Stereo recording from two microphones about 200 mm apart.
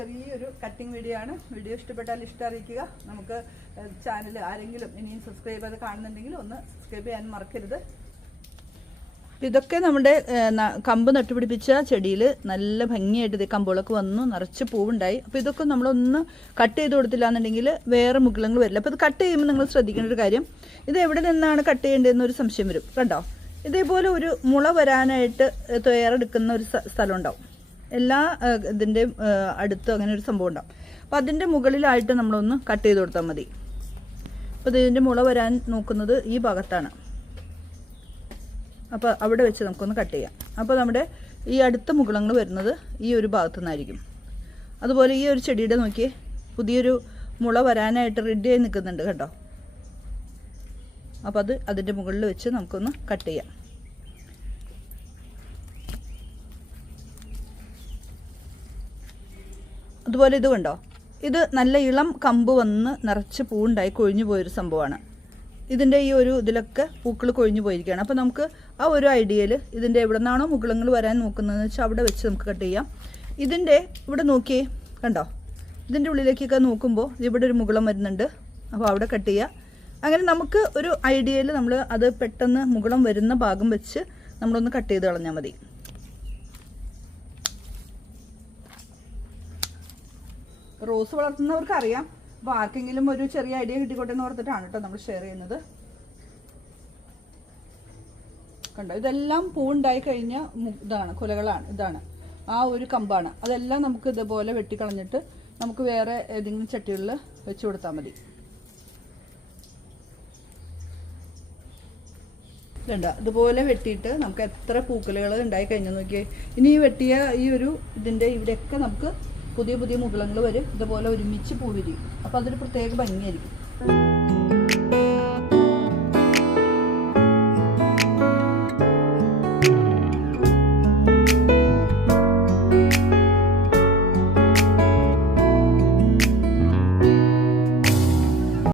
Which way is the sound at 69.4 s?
5° left (ahead or behind).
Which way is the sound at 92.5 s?
15° right (ahead or behind).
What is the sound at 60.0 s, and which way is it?
A woman's voice, centre (ahead or behind).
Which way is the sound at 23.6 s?
5° left (ahead or behind).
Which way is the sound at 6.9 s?
10° right (ahead or behind).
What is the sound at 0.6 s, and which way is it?
A woman's voice, 10° right (ahead or behind).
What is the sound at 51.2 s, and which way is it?
A woman's voice, centre (ahead or behind).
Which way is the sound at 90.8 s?
25° right (ahead or behind).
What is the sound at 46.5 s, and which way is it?
A woman's voice, centre (ahead or behind).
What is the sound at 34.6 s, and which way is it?
A woman's voice, 5° left (ahead or behind).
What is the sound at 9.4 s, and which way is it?
A woman's voice, centre (ahead or behind).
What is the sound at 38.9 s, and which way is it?
A woman's voice, 10° left (ahead or behind).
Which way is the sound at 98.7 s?
25° right (ahead or behind).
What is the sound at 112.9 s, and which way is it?
Speech, 35° left (ahead or behind).